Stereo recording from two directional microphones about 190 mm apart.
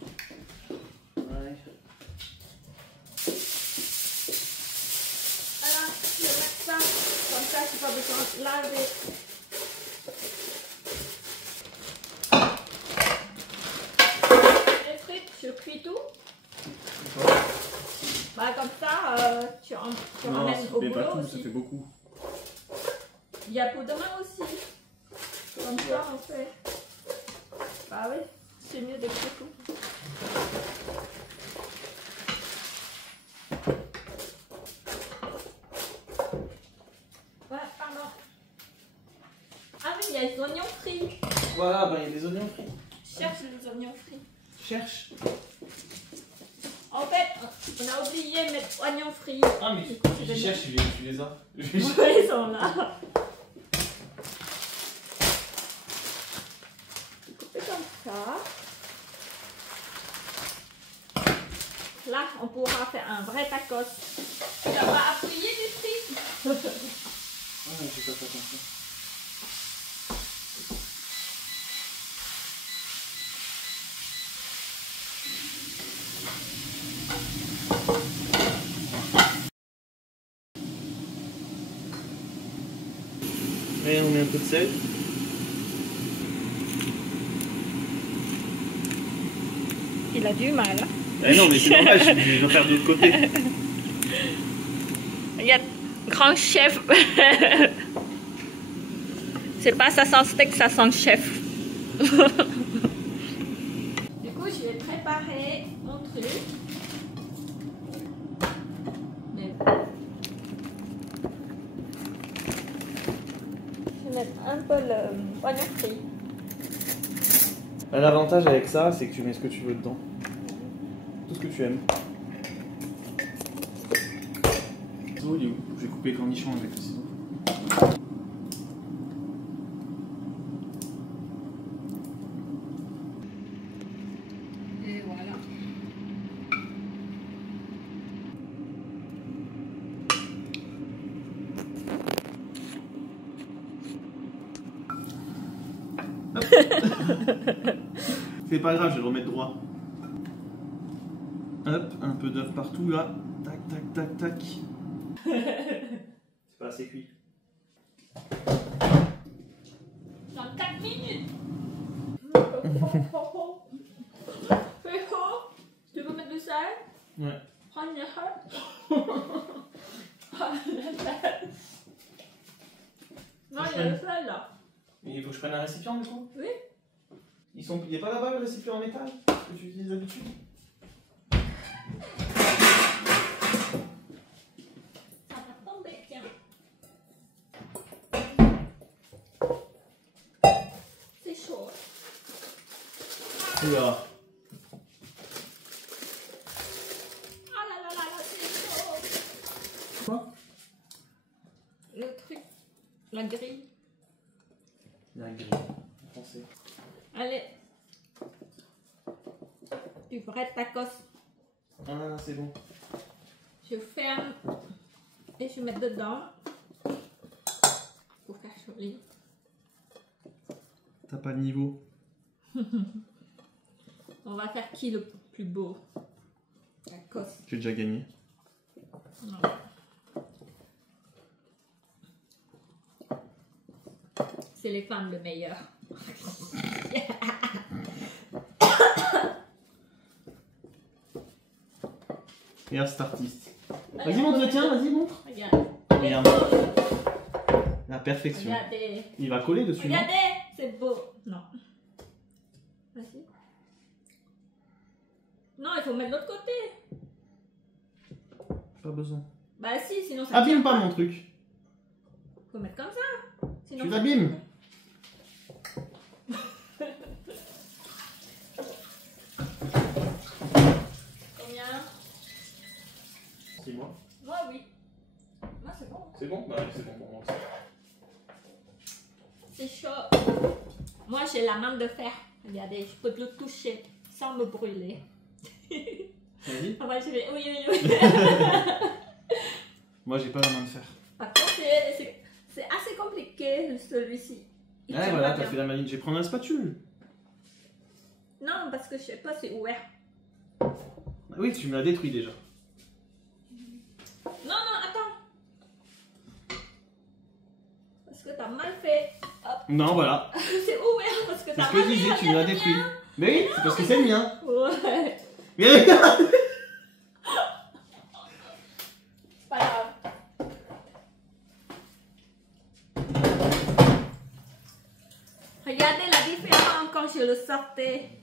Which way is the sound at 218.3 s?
25° right (ahead or behind).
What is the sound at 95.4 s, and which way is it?
A woman's voice, 5° right (ahead or behind).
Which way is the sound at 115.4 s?
10° right (ahead or behind).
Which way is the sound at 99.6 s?
Centre (ahead or behind).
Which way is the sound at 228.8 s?
5° right (ahead or behind).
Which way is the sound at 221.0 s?
Centre (ahead or behind).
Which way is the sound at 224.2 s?
25° right (ahead or behind).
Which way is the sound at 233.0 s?
30° right (ahead or behind).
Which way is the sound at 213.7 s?
30° right (ahead or behind).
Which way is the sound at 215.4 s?
25° right (ahead or behind).